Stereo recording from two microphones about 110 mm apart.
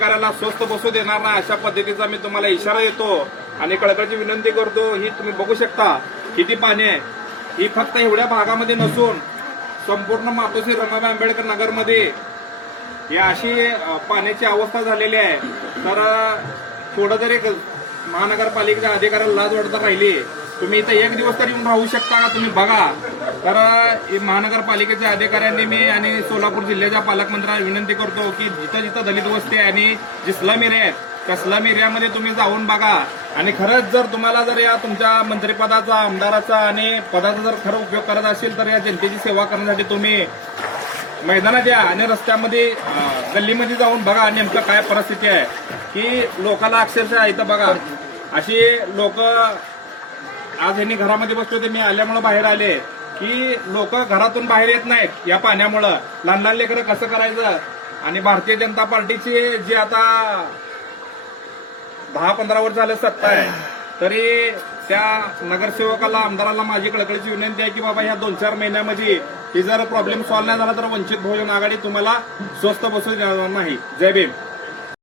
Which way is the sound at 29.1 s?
40° right (ahead or behind).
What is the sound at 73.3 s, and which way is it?
Speech, 35° right (ahead or behind).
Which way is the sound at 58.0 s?
35° right (ahead or behind).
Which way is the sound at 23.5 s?
40° right (ahead or behind).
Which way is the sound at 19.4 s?
35° right (ahead or behind).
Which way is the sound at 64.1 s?
20° right (ahead or behind).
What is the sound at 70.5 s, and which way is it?
Speech, 35° right (ahead or behind).